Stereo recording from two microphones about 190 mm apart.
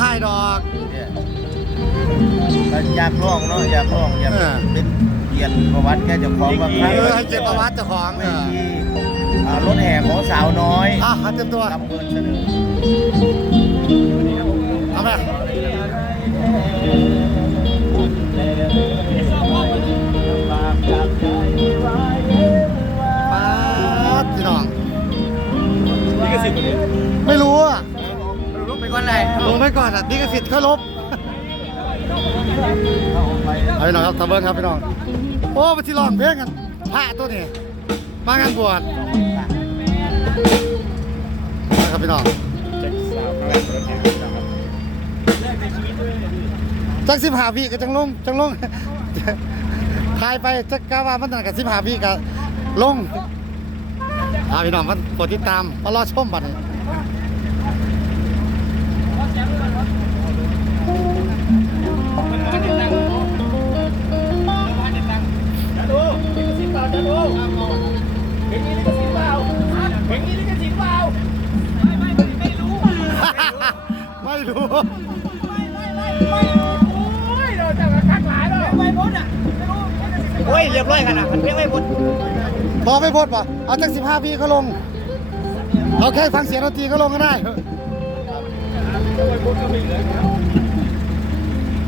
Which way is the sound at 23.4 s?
30° right (ahead or behind).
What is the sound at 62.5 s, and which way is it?
Music, 35° left (ahead or behind).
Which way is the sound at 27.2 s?
20° right (ahead or behind).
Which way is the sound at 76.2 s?
25° left (ahead or behind).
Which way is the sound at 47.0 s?
15° right (ahead or behind).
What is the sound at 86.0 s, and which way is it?
Speech, 25° right (ahead or behind).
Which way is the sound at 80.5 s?
40° left (ahead or behind).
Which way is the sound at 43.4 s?
40° left (ahead or behind).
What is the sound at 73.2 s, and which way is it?
Music, 30° right (ahead or behind).